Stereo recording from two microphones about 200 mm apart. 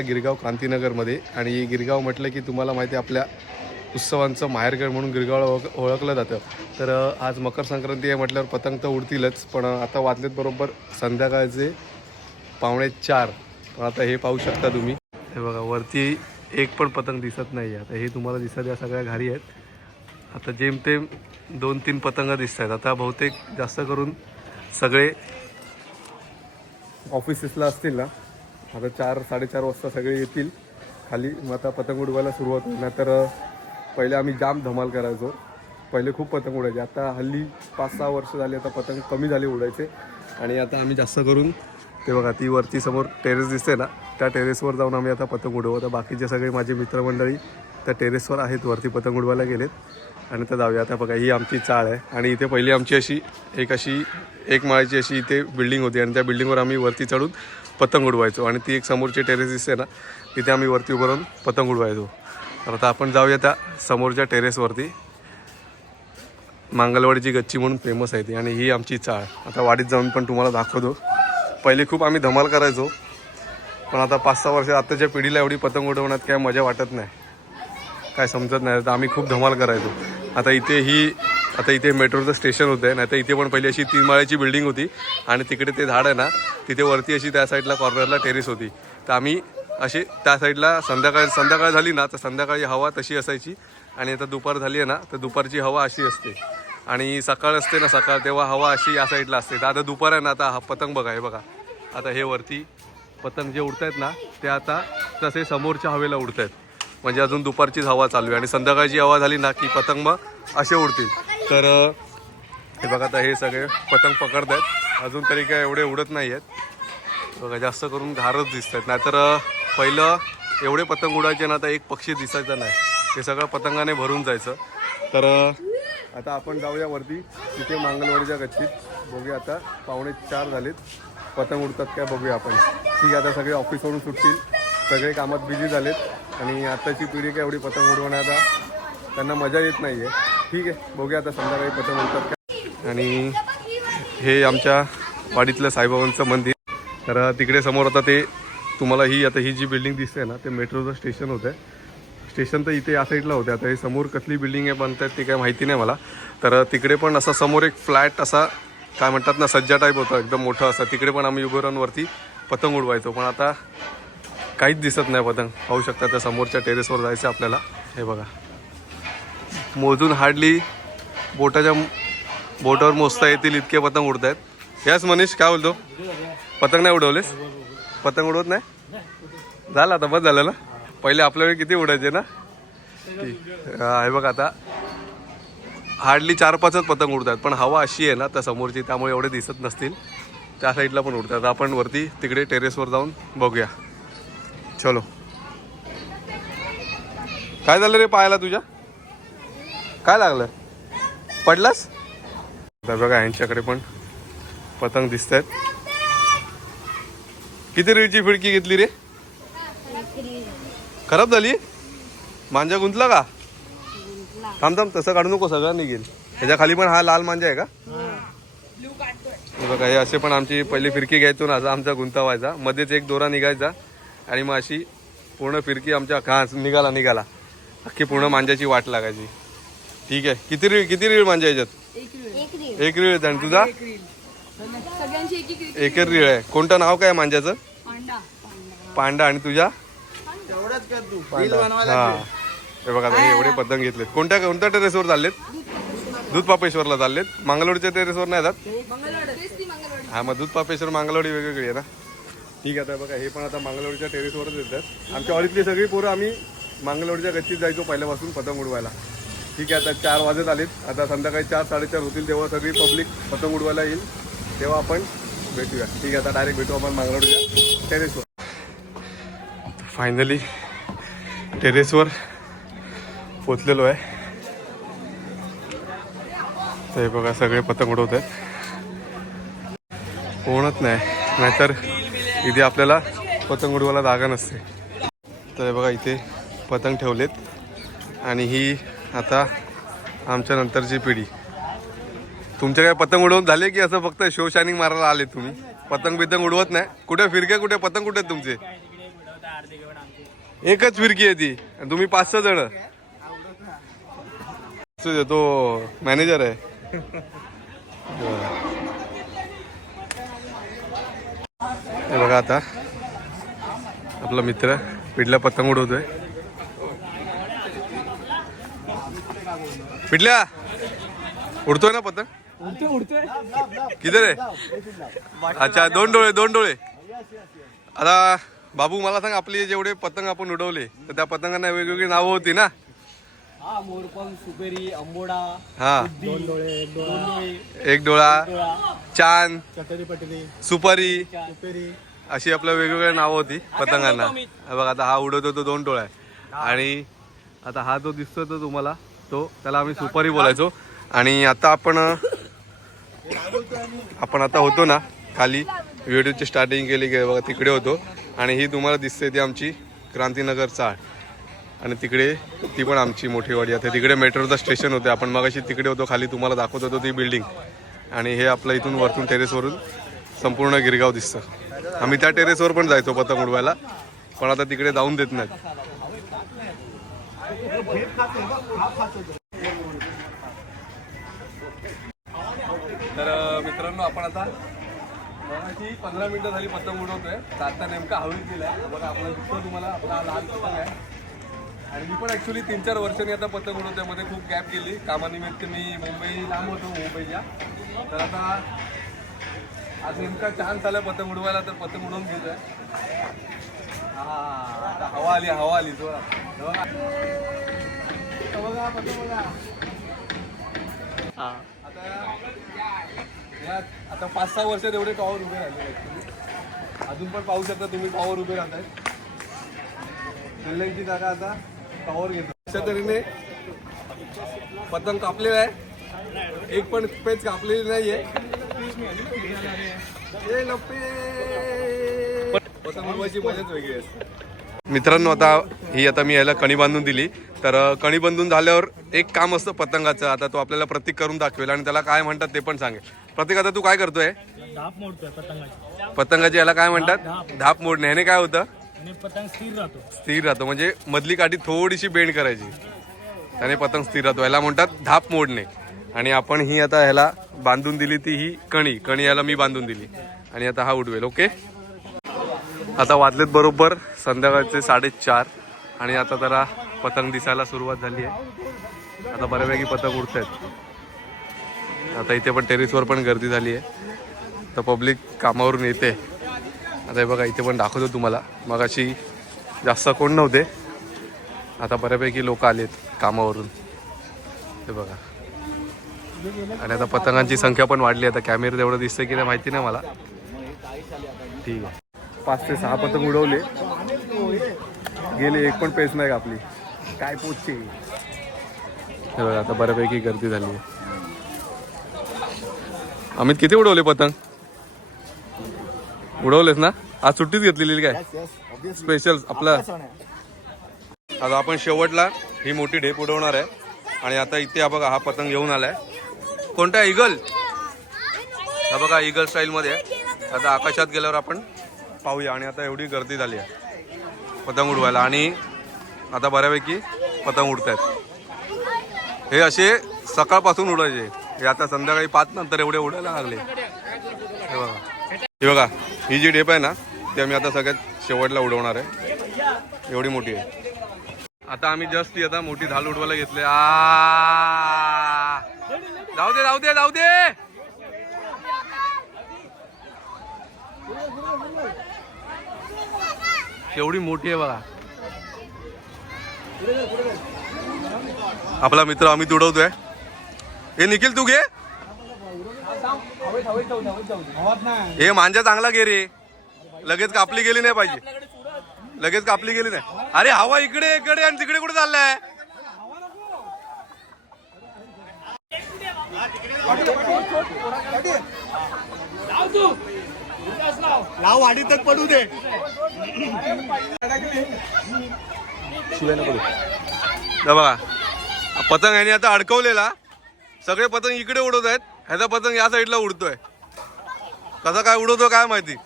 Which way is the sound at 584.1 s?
50° right (ahead or behind).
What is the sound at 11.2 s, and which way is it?
Speech, 15° left (ahead or behind).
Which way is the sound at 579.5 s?
40° right (ahead or behind).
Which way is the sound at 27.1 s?
15° left (ahead or behind).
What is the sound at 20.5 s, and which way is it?
Speech, 10° left (ahead or behind).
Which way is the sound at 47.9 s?
10° left (ahead or behind).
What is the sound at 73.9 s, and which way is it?
Speech, 10° left (ahead or behind).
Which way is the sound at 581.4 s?
45° left (ahead or behind).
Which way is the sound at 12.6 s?
Centre (ahead or behind).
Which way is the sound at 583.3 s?
50° left (ahead or behind).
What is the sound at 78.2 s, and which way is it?
Speech, 10° left (ahead or behind).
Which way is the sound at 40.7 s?
50° left (ahead or behind).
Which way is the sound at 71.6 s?
10° left (ahead or behind).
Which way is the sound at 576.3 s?
40° right (ahead or behind).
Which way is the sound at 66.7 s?
5° left (ahead or behind).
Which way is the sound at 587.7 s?
5° left (ahead or behind).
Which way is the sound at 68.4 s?
10° left (ahead or behind).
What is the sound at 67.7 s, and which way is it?
Speech, 10° right (ahead or behind).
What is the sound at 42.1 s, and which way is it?
Speech, 15° left (ahead or behind).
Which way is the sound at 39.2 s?
15° left (ahead or behind).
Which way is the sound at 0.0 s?
5° right (ahead or behind).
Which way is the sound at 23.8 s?
5° left (ahead or behind).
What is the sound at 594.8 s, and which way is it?
A man's voice, centre (ahead or behind).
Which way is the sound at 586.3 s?
20° right (ahead or behind).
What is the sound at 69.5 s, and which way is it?
Speech, 15° left (ahead or behind).